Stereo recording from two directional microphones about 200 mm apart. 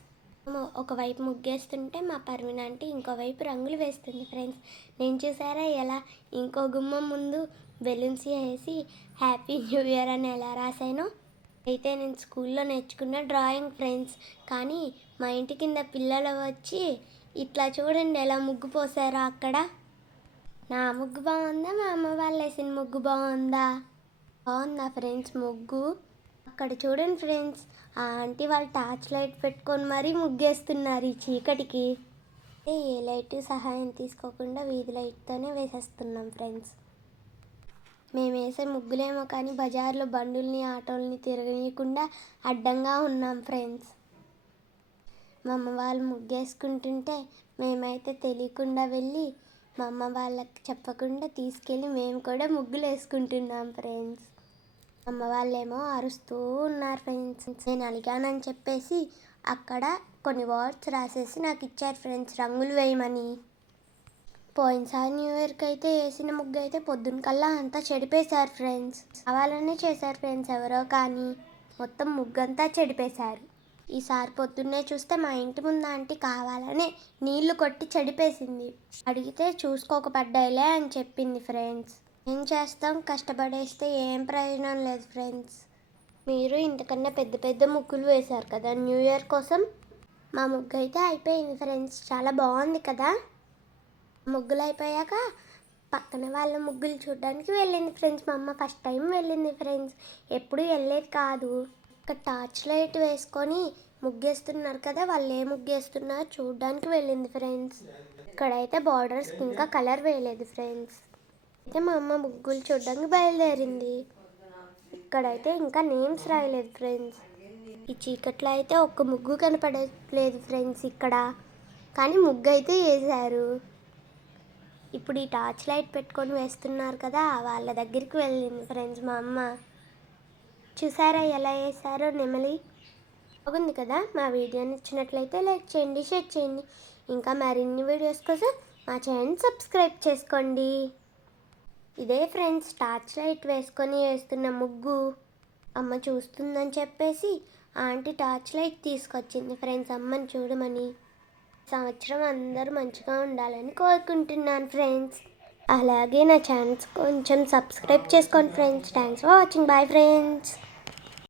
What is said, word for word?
ఒకవైపు ముగ్గేస్తుంటే మా పర్వీన్ ఆంటీ ఇంకోవైపు రంగులు వేస్తుంది ఫ్రెండ్స్. నేను చూసారా ఎలా ఇంకో గుమ్మం ముందు బెలూన్స్ వేసి హ్యాపీ న్యూ ఇయర్ అని ఎలా రాశానో. అయితే నేను స్కూల్లో నేర్చుకున్న డ్రాయింగ్ ఫ్రెండ్స్. కానీ మా ఇంటి కింద పిల్లలు వచ్చి ఇట్లా చూడండి ఎలా ముగ్గు పోసారో అక్కడ. నా ముగ్గు బాగుందా, మా అమ్మ వాళ్ళు వేసిన ముగ్గు బాగుందా? బాగుందా ఫ్రెండ్స్ ముగ్గు? అక్కడ చూడండి ఫ్రెండ్స్, ఆ ఆంటీ వాళ్ళు టార్చ్ లైట్ పెట్టుకొని మరీ ముగ్గేస్తున్నారు ఈ చీకటికి. ఏ లైట్ సహాయం తీసుకోకుండా వీధి లైట్తోనే వేసేస్తున్నాం ఫ్రెండ్స్. మేము వేసే ముగ్గులేమో కానీ బజార్లో బండుల్ని ఆటోల్ని తిరగనీయకుండా అడ్డంగా ఉన్నాం ఫ్రెండ్స్. మా అమ్మ వాళ్ళు ముగ్గేసుకుంటుంటే మేమైతే తెలియకుండా వెళ్ళి మా అమ్మ వాళ్ళకి చెప్పకుండా తీసుకెళ్ళి మేము కూడా ముగ్గులు వేసుకుంటున్నాం ఫ్రెండ్స్. అమ్మ వాళ్ళేమో అరుస్తూ ఉన్నారు ఫ్రెండ్స్. నేను అలిగానని చెప్పేసి అక్కడ కొన్ని వర్డ్స్ రాసేసి నాకు ఇచ్చారు ఫ్రెండ్స్ రంగులు వేయమని. పోయినసారి న్యూ ఇయర్కి అయితే వేసిన ముగ్గు అయితే పొద్దున్న కల్లా అంతా చెడిపేశారు ఫ్రెండ్స్. కావాలనే చేశారు ఫ్రెండ్స్ ఎవరో కానీ మొత్తం ముగ్గంతా చెడిపేశారు. ఈసారి పొద్దున్నే చూస్తే మా ఇంటి ముందు ఆంటీ కావాలనే నీళ్లు కొట్టి చెడిపేసింది. అడిగితే చూసుకోకపడ్డాయిలే అని చెప్పింది ఫ్రెండ్స్. ఏం చేస్తాం, కష్టపడేస్తే ఏం ప్రయోజనం లేదు ఫ్రెండ్స్. మీరు ఇంతకన్నా పెద్ద పెద్ద ముగ్గులు వేశారు కదా న్యూ ఇయర్ కోసం. మా ముగ్గు అయితే అయిపోయింది ఫ్రెండ్స్, చాలా బాగుంది కదా. ముగ్గులు అయిపోయాక పక్కన వాళ్ళ ముగ్గులు చూడడానికి వెళ్ళింది ఫ్రెండ్స్. మా అమ్మ ఫస్ట్ టైం వెళ్ళింది ఫ్రెండ్స్, ఎప్పుడు వెళ్ళేది కాదు. ఇక్కడ టార్చ్ లైట్ వేసుకొని ముగ్గేస్తున్నారు కదా, వాళ్ళు ఏ ముగ్గేస్తున్నారు చూడడానికి వెళ్ళింది ఫ్రెండ్స్. ఇక్కడైతే బార్డర్స్కి ఇంకా కలర్ వేయలేదు ఫ్రెండ్స్. అయితే మా అమ్మ ముగ్గులు చూడడానికి బయలుదేరింది. ఇక్కడైతే ఇంకా నేమ్స్ రాయలేదు ఫ్రెండ్స్. ఈ చీకట్లో అయితే ఒక్క ముగ్గు కనపడట్లేదు ఫ్రెండ్స్ ఇక్కడ, కానీ ముగ్గు అయితే వేశారు. ఇప్పుడు ఈ టార్చ్ లైట్ పెట్టుకొని వేస్తున్నారు కదా, వాళ్ళ దగ్గరికి వెళ్ళింది ఫ్రెండ్స్ మా అమ్మ. చూసారా ఎలా వేసారో నెమలి? బాగుంది కదా. మా వీడియో నచ్చినట్లయితే లైక్ చేయండి, షేర్ చేయండి. ఇంకా మరిన్ని వీడియోస్ కోసం మా ఛానల్ సబ్స్క్రైబ్ చేసుకోండి. ఇదే ఫ్రెండ్స్ టార్చ్ లైట్ వేసుకొని వేస్తున్న ముగ్గు. అమ్మ చూస్తుందని చెప్పేసి ఆంటీ టార్చ్ లైట్ తీసుకొచ్చింది ఫ్రెండ్స్ అమ్మని చూడమని. సంవత్సరం అందరూ మంచిగా ఉండాలని కోరుకుంటున్నాను ఫ్రెండ్స్. అలాగే నా ఛానల్స్ కొంచెం సబ్స్క్రైబ్ చేసుకోండి friends. Thanks for watching. Bye friends.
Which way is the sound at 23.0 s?
20° right (ahead or behind).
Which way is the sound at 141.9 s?
15° right (ahead or behind).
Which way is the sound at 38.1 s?
20° right (ahead or behind).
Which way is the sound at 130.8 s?
15° right (ahead or behind).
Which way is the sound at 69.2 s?
15° right (ahead or behind).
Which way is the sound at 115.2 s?
15° right (ahead or behind).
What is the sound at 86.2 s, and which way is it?
A woman's voice, 30° right (ahead or behind).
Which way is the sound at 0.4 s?
25° right (ahead or behind).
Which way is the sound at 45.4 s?
10° right (ahead or behind).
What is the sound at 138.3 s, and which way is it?
A woman's voice, 15° right (ahead or behind).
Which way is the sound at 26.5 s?
15° right (ahead or behind).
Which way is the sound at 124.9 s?
10° right (ahead or behind).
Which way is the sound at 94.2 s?
15° right (ahead or behind).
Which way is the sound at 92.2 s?
15° right (ahead or behind).